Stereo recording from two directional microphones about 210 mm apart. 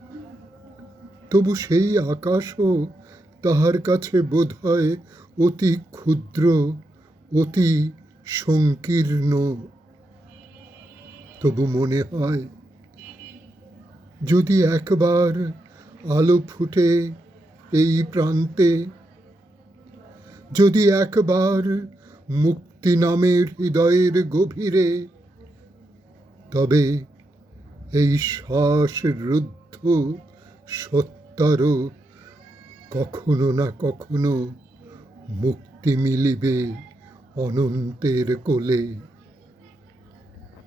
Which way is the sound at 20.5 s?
15° right (ahead or behind).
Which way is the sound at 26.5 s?
15° right (ahead or behind).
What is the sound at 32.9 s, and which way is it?
Speech, 15° right (ahead or behind).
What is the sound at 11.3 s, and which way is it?
Speech, 15° right (ahead or behind).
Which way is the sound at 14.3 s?
15° right (ahead or behind).